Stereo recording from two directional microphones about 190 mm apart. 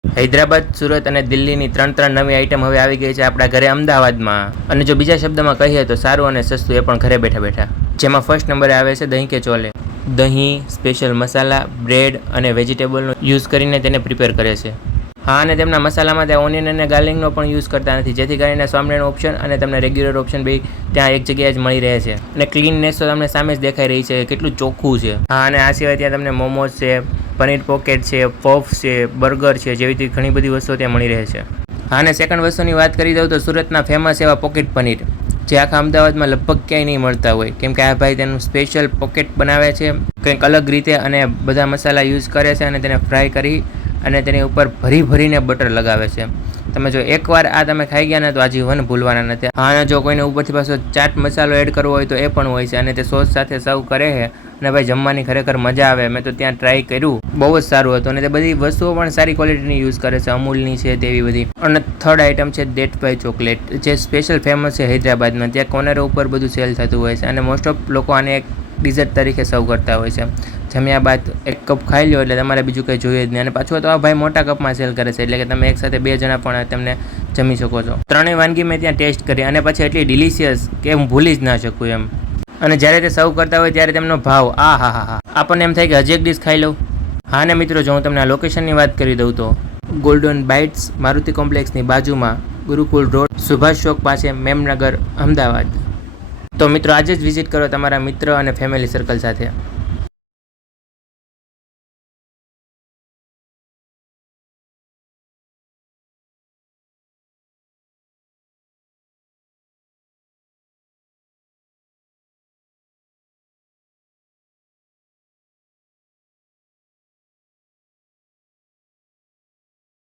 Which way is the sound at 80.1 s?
15° left (ahead or behind).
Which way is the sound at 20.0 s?
10° left (ahead or behind).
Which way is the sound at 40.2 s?
15° left (ahead or behind).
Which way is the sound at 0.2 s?
20° left (ahead or behind).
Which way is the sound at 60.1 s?
15° left (ahead or behind).